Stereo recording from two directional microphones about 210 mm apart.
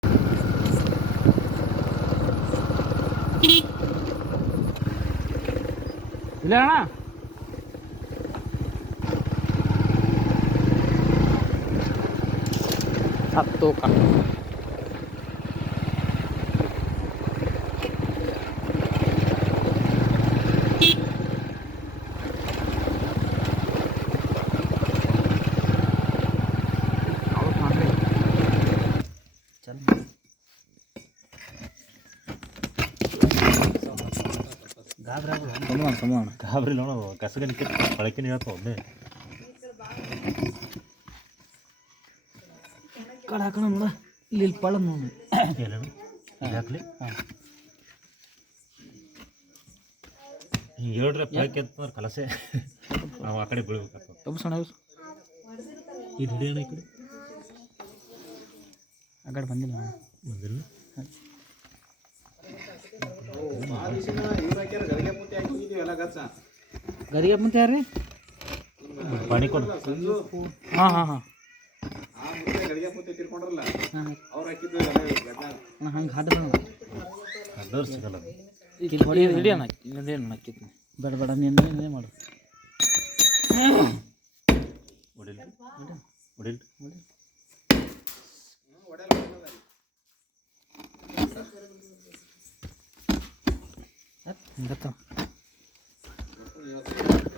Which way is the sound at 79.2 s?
Centre (ahead or behind).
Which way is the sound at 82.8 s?
5° right (ahead or behind).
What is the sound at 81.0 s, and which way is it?
Speech, 40° right (ahead or behind).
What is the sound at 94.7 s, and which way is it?
Speech, 10° right (ahead or behind).